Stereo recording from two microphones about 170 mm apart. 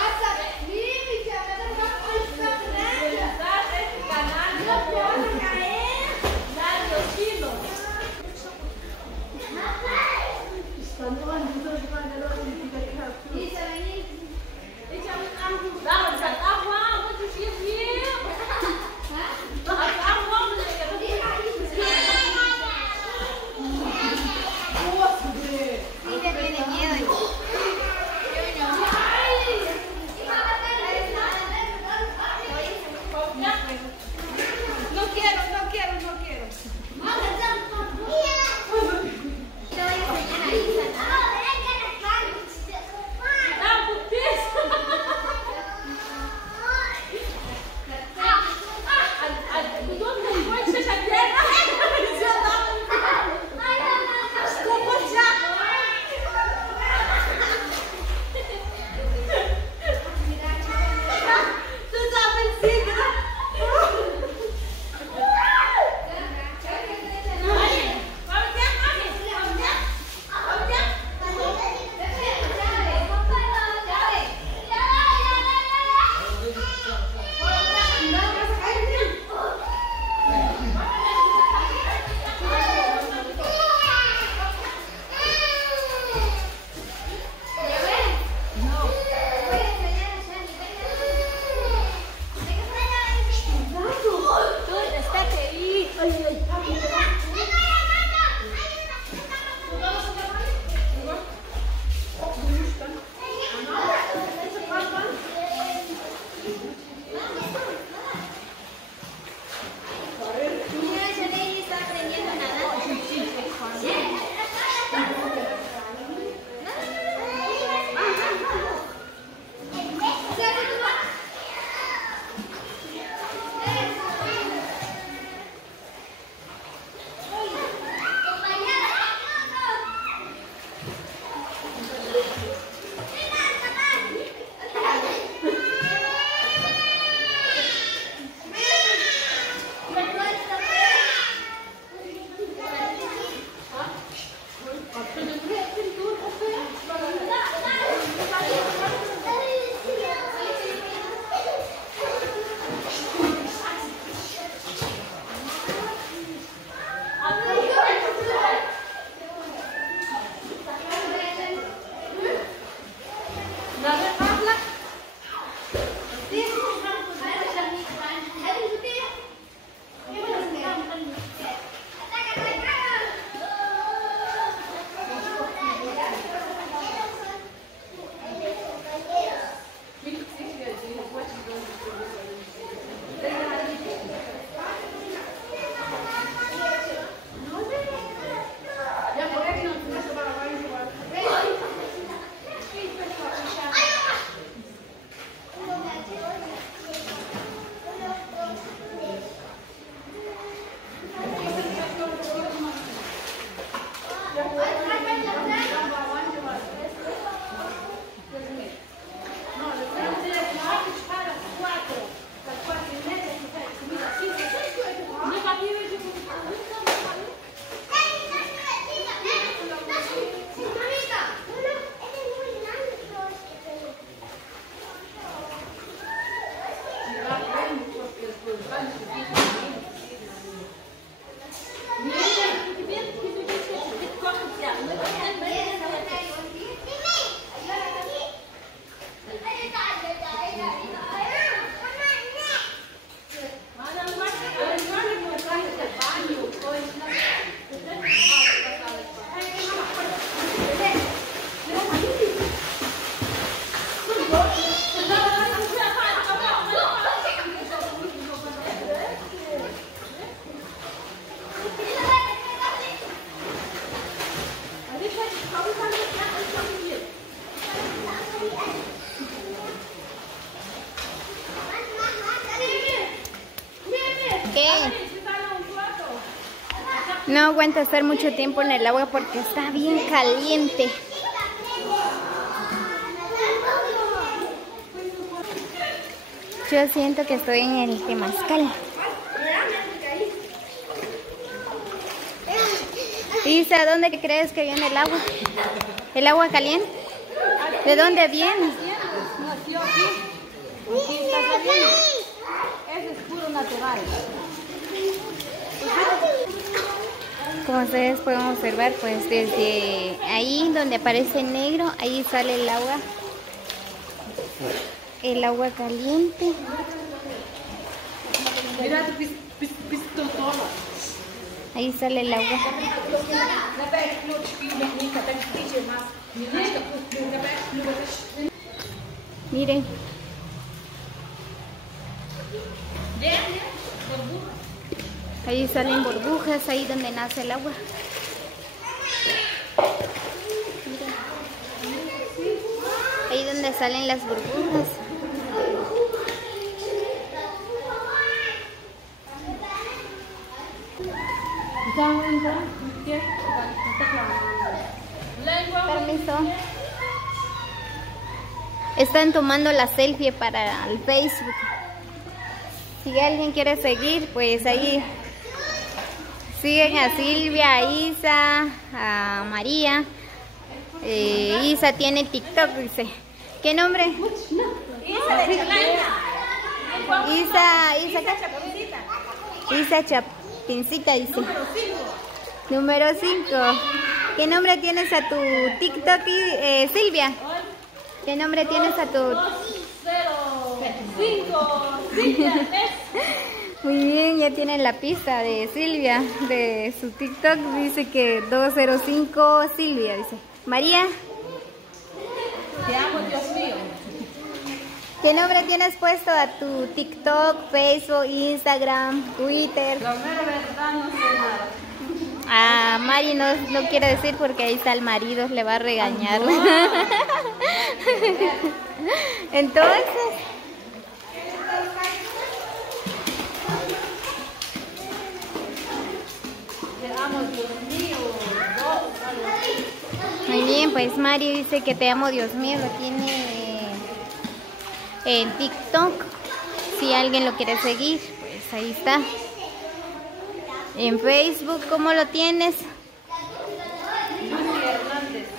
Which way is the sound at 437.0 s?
Centre (ahead or behind).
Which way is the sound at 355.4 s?
20° left (ahead or behind).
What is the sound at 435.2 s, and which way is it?
A child's voice, 5° right (ahead or behind).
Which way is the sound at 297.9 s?
15° right (ahead or behind).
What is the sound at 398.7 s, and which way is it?
A woman's voice, 15° left (ahead or behind).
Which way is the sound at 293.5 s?
5° left (ahead or behind).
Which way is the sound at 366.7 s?
Centre (ahead or behind).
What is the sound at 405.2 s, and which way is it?
A woman's voice, 20° left (ahead or behind).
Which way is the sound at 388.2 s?
10° right (ahead or behind).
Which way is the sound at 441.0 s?
10° right (ahead or behind).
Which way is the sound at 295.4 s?
10° left (ahead or behind).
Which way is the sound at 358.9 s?
5° left (ahead or behind).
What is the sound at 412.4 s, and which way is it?
A woman's voice, 10° left (ahead or behind).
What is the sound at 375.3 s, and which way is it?
Children playing, 5° right (ahead or behind).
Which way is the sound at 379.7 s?
15° left (ahead or behind).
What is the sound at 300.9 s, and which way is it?
Children playing, 15° right (ahead or behind).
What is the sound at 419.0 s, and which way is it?
A woman's voice, 10° right (ahead or behind).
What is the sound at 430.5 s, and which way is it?
Speech, centre (ahead or behind).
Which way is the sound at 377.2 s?
15° left (ahead or behind).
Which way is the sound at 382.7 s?
15° left (ahead or behind).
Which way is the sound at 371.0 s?
Centre (ahead or behind).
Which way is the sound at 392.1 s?
15° left (ahead or behind).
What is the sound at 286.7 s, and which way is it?
A woman's voice, 5° right (ahead or behind).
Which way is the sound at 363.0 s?
15° right (ahead or behind).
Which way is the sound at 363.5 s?
5° left (ahead or behind).